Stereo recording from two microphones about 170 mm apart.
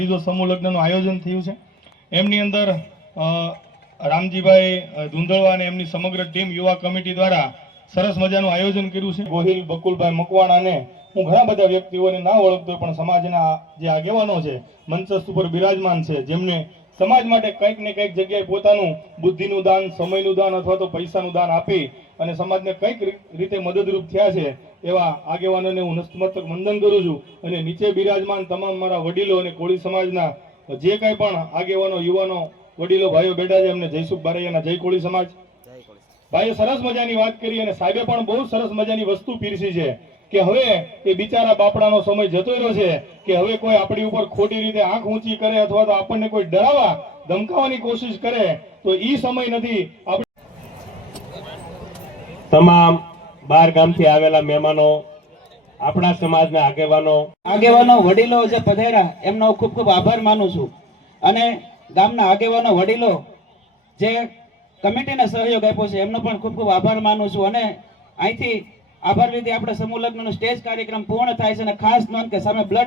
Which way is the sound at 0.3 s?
55° left (ahead or behind).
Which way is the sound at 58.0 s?
65° left (ahead or behind).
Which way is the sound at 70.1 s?
75° left (ahead or behind).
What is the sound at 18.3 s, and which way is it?
A man's voice, 50° right (ahead or behind).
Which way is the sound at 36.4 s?
50° right (ahead or behind).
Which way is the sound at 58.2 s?
40° left (ahead or behind).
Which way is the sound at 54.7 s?
40° left (ahead or behind).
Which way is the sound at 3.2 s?
60° left (ahead or behind).